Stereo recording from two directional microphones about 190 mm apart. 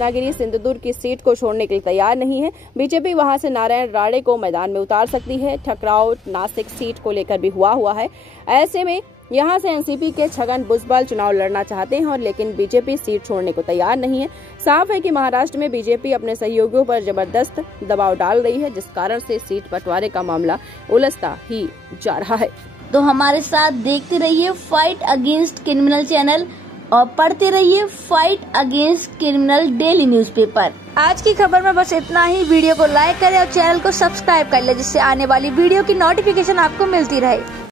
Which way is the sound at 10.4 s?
10° right (ahead or behind).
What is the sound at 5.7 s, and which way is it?
Speech, 25° right (ahead or behind).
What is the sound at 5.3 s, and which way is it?
A woman's voice, 10° right (ahead or behind).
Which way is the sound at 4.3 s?
30° right (ahead or behind).